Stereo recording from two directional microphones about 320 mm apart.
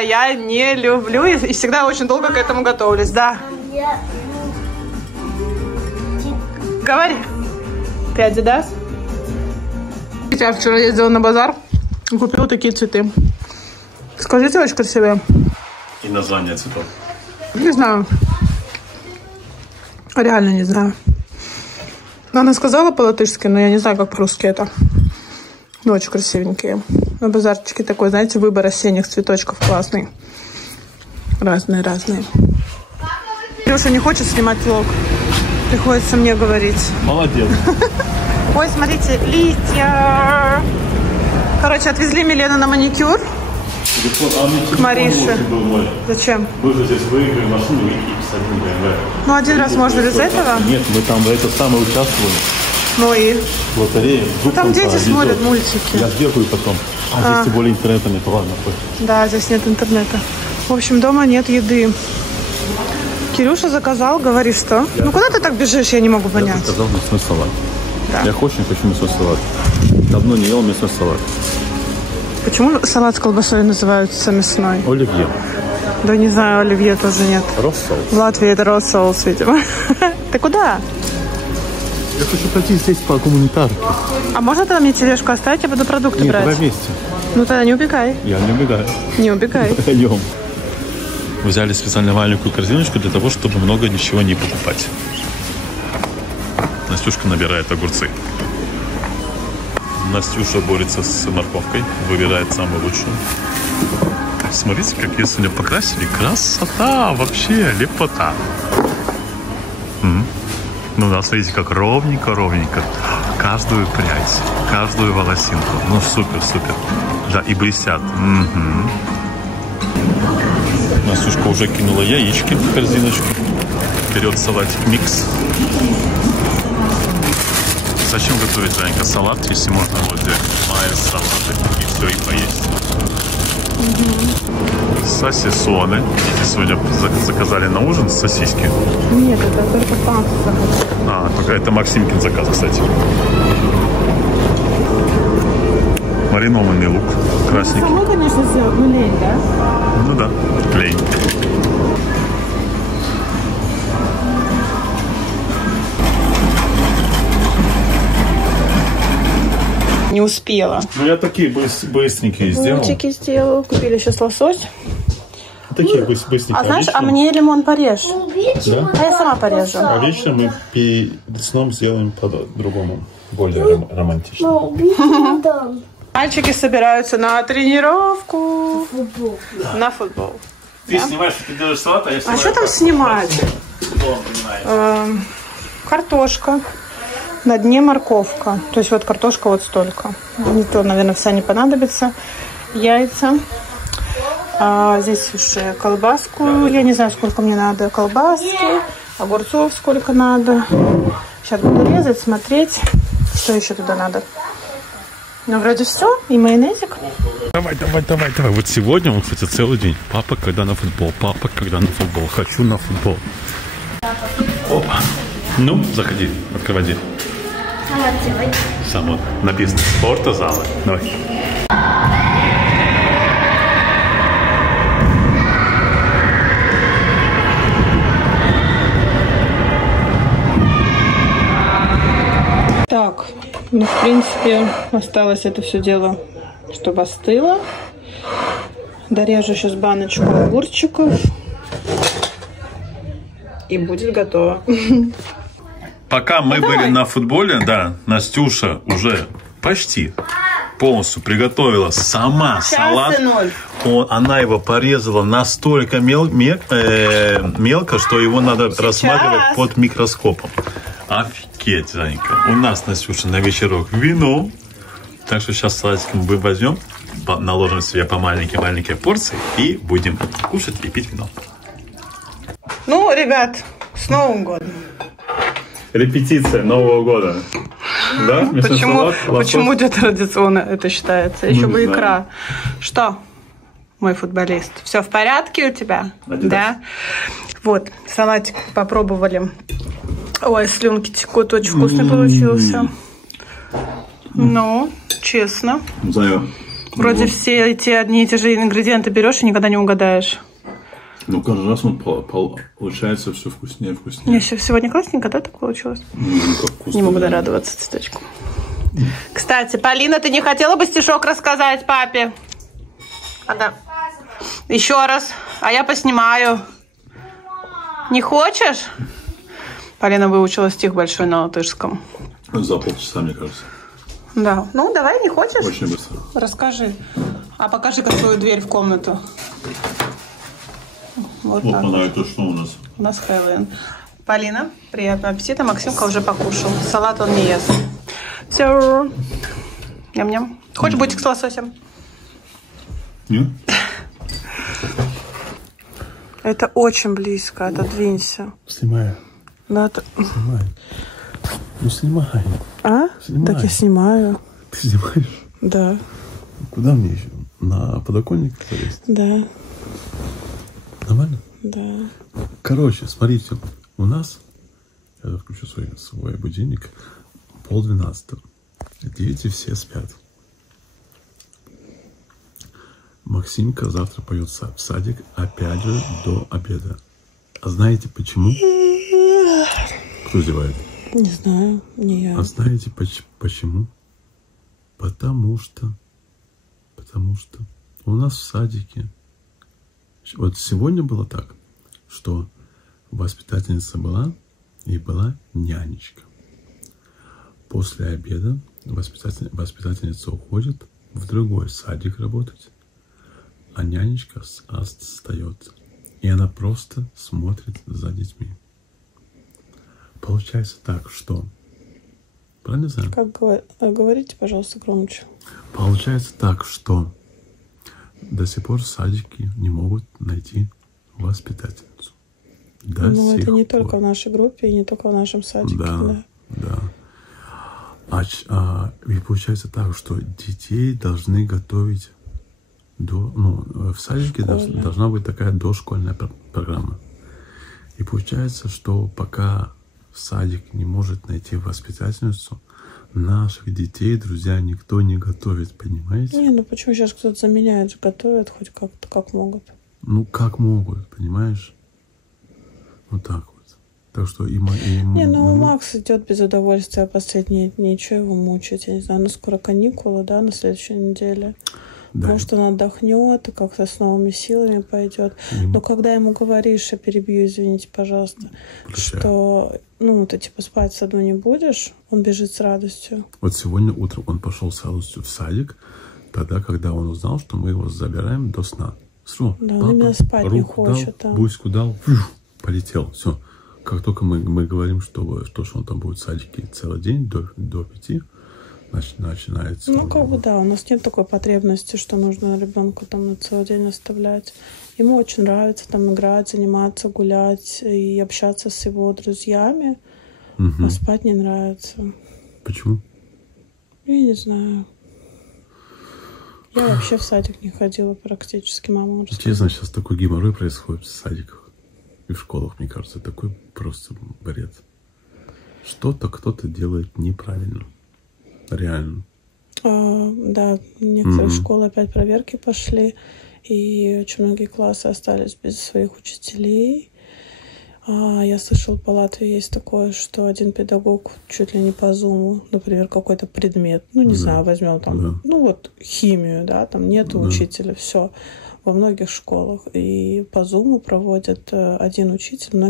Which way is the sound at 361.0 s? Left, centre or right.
Centre.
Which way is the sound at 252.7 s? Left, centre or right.
Left.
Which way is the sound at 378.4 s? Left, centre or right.
Left.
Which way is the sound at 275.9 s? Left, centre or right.
Centre.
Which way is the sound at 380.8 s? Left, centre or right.
Left.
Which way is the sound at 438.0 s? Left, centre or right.
Centre.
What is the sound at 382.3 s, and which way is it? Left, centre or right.
Speech, centre.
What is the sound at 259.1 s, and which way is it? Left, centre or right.
Speech, left.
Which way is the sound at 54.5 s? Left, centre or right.
Centre.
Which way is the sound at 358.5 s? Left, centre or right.
Left.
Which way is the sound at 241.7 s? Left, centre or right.
Centre.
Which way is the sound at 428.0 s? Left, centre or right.
Centre.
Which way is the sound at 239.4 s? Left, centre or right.
Centre.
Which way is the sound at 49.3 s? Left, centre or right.
Centre.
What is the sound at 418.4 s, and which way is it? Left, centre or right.
Speech, centre.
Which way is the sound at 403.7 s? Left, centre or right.
Centre.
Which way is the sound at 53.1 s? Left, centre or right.
Centre.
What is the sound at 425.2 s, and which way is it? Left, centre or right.
Speech, left.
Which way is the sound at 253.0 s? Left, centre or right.
Centre.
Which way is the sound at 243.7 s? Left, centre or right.
Centre.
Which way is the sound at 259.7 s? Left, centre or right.
Centre.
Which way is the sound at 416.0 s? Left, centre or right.
Centre.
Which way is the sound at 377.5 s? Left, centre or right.
Left.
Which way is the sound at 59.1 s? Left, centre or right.
Centre.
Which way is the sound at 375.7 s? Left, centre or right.
Left.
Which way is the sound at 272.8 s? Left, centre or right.
Centre.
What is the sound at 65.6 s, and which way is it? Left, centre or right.
Speech, centre.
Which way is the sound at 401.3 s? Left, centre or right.
Centre.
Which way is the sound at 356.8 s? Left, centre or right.
Centre.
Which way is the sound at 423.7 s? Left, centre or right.
Left.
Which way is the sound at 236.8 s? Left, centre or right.
Centre.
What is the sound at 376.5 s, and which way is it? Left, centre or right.
Speech, centre.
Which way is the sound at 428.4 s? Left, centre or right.
Centre.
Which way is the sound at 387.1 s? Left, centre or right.
Centre.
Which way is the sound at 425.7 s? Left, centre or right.
Centre.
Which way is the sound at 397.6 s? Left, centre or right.
Centre.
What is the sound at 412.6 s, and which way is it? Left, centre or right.
Speech, centre.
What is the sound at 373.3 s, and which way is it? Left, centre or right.
Speech, centre.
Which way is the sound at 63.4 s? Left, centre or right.
Centre.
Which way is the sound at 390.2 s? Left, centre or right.
Centre.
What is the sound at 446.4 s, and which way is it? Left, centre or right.
Speech, left.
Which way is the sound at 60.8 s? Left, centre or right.
Centre.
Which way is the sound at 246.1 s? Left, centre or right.
Centre.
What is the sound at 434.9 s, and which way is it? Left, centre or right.
Speech, centre.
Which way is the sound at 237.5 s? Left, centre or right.
Centre.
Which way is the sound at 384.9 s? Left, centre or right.
Centre.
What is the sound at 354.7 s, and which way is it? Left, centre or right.
Speech, centre.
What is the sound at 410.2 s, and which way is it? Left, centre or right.
Speech, centre.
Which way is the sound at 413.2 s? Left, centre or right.
Left.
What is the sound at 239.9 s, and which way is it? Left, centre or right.
Speech, centre.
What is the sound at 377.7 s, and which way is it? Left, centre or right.
Speech, centre.